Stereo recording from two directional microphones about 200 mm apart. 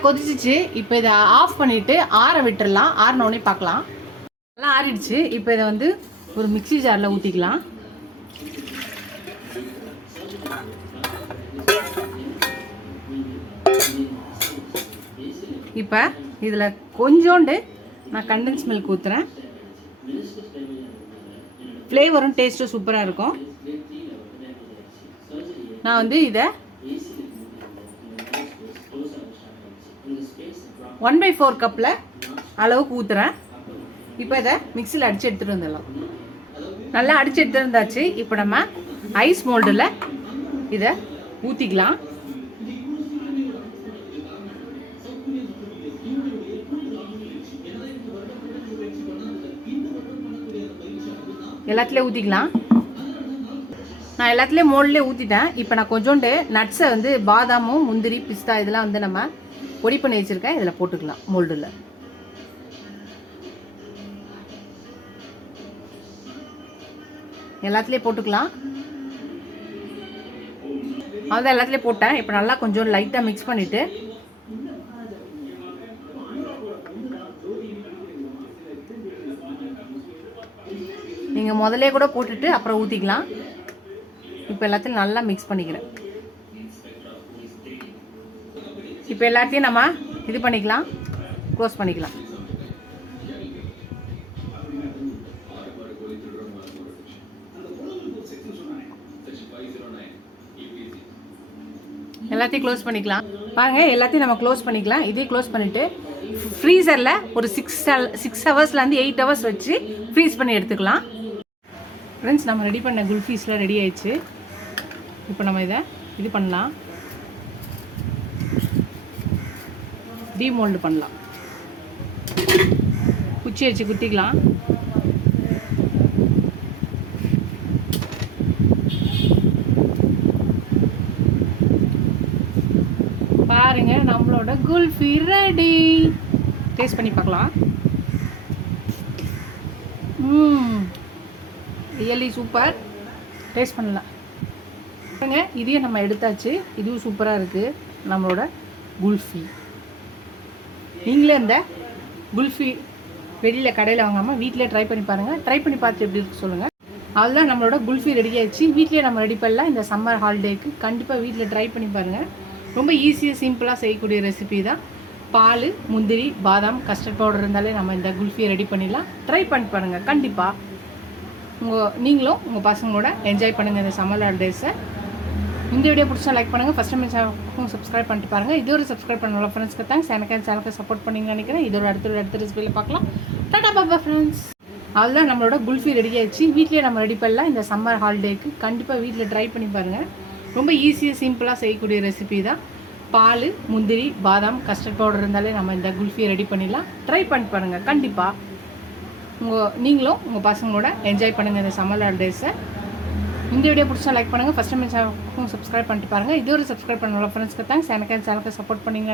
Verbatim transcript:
கொதிச்சிச்சு. இப்போ இதை ஆஃப் பண்ணிவிட்டு ஆற விட்டுடலாம். ஆறினோடனே பார்க்கலாம். நல்லா ஆறிடுச்சு. இப்போ இதை வந்து ஒரு மிக்சி ஜாரில் ஊற்றிக்கலாம். இப்போ இதில் கொஞ்சோண்டு நான் கண்டென்ஸ் மில்க் ஊற்றுறேன். ஃப்ளேவரும் டேஸ்ட்டும் சூப்பராக இருக்கும். நான் வந்து இதை ஒன் பை ஃபோர் கப்பில் அளவுக்கு ஊற்றுறேன். இப்போ இதை மிக்சியில் அடித்து எடுத்துகிட்டு வந்துடலாம். நல்லா அடித்து எடுத்துகிட்டு இருந்தாச்சு. இப்போ நம்ம ஐஸ் மோல்டில் இதை ஊற்றிக்கலாம். எல்லாத்துலேயும் ஊற்றிக்கலாம். நான் எல்லாத்துலேயும் மோல்ட்லேயே ஊற்றிட்டேன். இப்போ நான் கொஞ்சோண்டு நட்ஸை வந்து பாதாமும் முந்திரி பிஸ்தா இதெல்லாம் வந்து நம்ம பொடி பண்ணி வச்சுருக்கேன். இதில் போட்டுக்கலாம் மோல்டில். எல்லாத்துலேயும் போட்டுக்கலாம். அதுதான் எல்லாத்துலேயும் போட்டேன். இப்போ நல்லா கொஞ்சம் லைட்டாக மிக்ஸ் பண்ணிவிட்டு நீங்கள் முதலே கூட போட்டுட்டு அப்புறம் ஊற்றிக்கலாம். இப்போ எல்லாத்தையும் நல்லா மிக்ஸ் பண்ணிக்கிறேன். இப்போ எல்லாத்தையும் நம்ம இது பண்ணிக்கலாம், க்ளோஸ் பண்ணிக்கலாம். எல்லாத்தையும் க்ளோஸ் பண்ணிக்கலாம். பாருங்கள், எல்லாத்தையும் நம்ம க்ளோஸ் பண்ணிக்கலாம். இதையும் க்ளோஸ் பண்ணிவிட்டு ஃப்ரீசரில் ஒரு சிக்ஸ் சிக்ஸ் ஹவர்ஸ்லேருந்து எயிட் ஹவர்ஸ் வச்சு ஃப்ரீஸ் பண்ணி எடுத்துக்கலாம். ஃப்ரெண்ட்ஸ், நம்ம ரெடி பண்ண குல்ஃபீஸ்லாம் ரெடி ஆயிடுச்சு. இப்போ நம்ம இதை இது பண்ணலாம், டீமோல்டு பண்ணலாம். குச்சி வச்சு குத்திக்கலாம். பாருங்க, நம்மளோட குல்ஃபி ரெடி. டேஸ்ட் பண்ணி பார்க்கலாம். ம் ரியலி சூப்பர். டேஸ்ட் பண்ணலாம். இதையும் நம்ம எடுத்தாச்சு. இதுவும் சூப்பராக இருக்குது நம்மளோட குல்ஃபி. நீங்களே இந்த குல்ஃபி வெளியில் கடையில் வாங்காமல் வீட்டிலே ட்ரை பண்ணி பாருங்கள். ட்ரை பண்ணி பார்த்துட்டு எப்படி இருக்கு சொல்லுங்கள். அதுதான் நம்மளோட குல்ஃபி ரெடி ஆயிடுச்சு. வீட்லேயே நம்ம ரெடி பண்ணலாம். இந்த சம்மர் ஹாலிடேக்கு கண்டிப்பாக வீட்டில் ட்ரை பண்ணி பாருங்கள். ரொம்ப ஈஸியாக சிம்பிளாக செய்யக்கூடிய ரெசிபி தான். பால், முந்திரி, பாதாம், கஸ்டர்ட் பவுடர் இருந்தாலே நம்ம இந்த குல்ஃபியை ரெடி பண்ணிடலாம். ட்ரை பண்ணி பாருங்கள். கண்டிப்பாக உங்கள் நீங்களும் உங்கள் பசங்களோட என்ஜாய் பண்ணுங்கள் இந்த சம்மர் ஹாலிடேஸை. இந்த வீடியோ பிடிச்சா லைக் பண்ணுங்கள். ஃபஸ்ட் டைம் சேனலுக்கும் சப்ஸ்கிரைப் பண்ணிட்டு பாருங்கள். இது ஒரு சப்ஸ்கிரைப் பண்ண ஃப்ரெண்ட்ஸ்க்கு தேங்க்ஸ். எனக்கு என் சேனலுக்கு சப்போர்ட் பண்ணிங்கன்னு நினைக்கிறேன். இதோட அடுத்த அடுத்த ரெசிபியில் பார்க்கலாம். டாடா பாபா ஃப்ரெண்ட்ஸ். அதுதான் நம்மளோட குல்ஃபி ரெடி ஆயிடுச்சு. வீட்லேயே நம்ம ரெடி பண்ணலாம். இந்த சம்மர் ஹாலிடேக்கு கண்டிப்பாக வீட்டில் ட்ரை பண்ணி பாருங்கள். ரொம்ப ஈஸியாக சிம்பிளாக செய்யக்கூடிய ரெசிபி தான். பால், முந்திரி, பாதாம், கஸ்டர்ட் பவுடர் இருந்தாலே நம்ம இந்த குல்ஃபியை ரெடி பண்ணிடலாம். ட்ரை பண்ணி பாருங்கள். கண்டிப்பாக உங்கள் நீங்களும் உங்கள் பசங்களோட என்ஜாய் பண்ணுங்கள் இந்த சம்மர் ஹாலிடேஸை. இந்த வீடியோ பிடிச்சா லைக் பண்ணுங்கள். ஃபஸ்ட் டைம் சேனலுக்கும் சப்ஸ்கிரைப் பண்ணிட்டு பாருங்கள். இது ஒரு சப்ஸ்கிரைப் பண்ண ஃப்ரெண்ட்ஸ்க்கு தேங்க்ஸ். எனக்கு என் சேனலுக்கு சப்போர்ட் பண்ணிங்க.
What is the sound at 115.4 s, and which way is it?
Speech, 35° right (ahead or behind).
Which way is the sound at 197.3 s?
5° right (ahead or behind).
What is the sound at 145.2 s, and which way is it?
A woman's voice, 25° right (ahead or behind).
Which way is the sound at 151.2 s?
30° right (ahead or behind).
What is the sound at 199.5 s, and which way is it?
A woman's voice, 20° right (ahead or behind).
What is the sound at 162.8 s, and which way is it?
A woman's voice, 40° right (ahead or behind).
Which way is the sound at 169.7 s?
5° right (ahead or behind).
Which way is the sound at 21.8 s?
30° right (ahead or behind).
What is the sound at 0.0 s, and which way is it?
A woman's voice, 25° right (ahead or behind).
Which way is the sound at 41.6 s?
30° right (ahead or behind).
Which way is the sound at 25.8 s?
20° right (ahead or behind).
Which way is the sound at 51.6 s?
10° left (ahead or behind).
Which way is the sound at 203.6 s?
25° right (ahead or behind).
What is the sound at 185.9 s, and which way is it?
A woman's voice, 30° right (ahead or behind).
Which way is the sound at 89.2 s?
10° left (ahead or behind).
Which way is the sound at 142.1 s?
25° right (ahead or behind).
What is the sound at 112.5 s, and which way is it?
Speech, 30° right (ahead or behind).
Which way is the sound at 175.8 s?
25° right (ahead or behind).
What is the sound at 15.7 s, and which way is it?
A woman's voice, centre (ahead or behind).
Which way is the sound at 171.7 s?
20° right (ahead or behind).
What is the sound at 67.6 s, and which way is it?
A woman's voice, 10° left (ahead or behind).